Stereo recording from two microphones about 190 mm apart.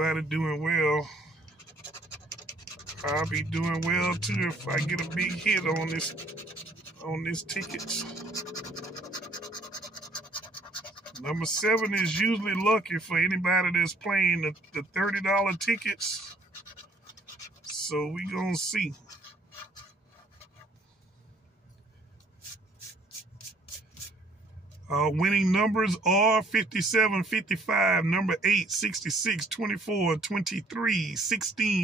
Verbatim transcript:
Everybody doing well. I'll be doing well too if I get a big hit on this on this tickets. Number seven is usually lucky for anybody that's playing the, the thirty dollar tickets. So we gonna see. Uh, winning numbers are fifty-seven, fifty-five, number eight, sixty-six, twenty-four, twenty-three, sixteen.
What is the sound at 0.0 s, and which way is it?
Speech, centre (ahead or behind).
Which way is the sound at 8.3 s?
20° left (ahead or behind).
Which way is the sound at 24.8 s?
Centre (ahead or behind).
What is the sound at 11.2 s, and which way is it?
Speech, centre (ahead or behind).